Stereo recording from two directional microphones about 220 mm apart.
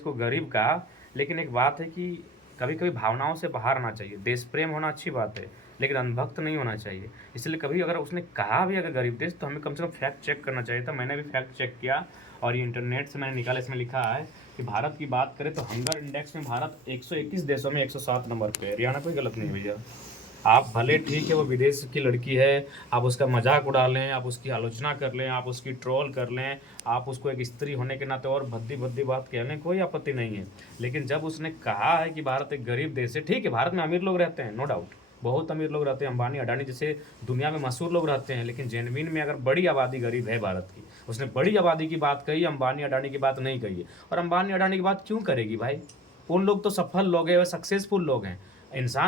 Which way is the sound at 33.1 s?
5° left (ahead or behind).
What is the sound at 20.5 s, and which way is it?
Speech, 10° right (ahead or behind).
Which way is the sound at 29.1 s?
5° right (ahead or behind).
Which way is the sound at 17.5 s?
15° right (ahead or behind).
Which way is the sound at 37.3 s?
Centre (ahead or behind).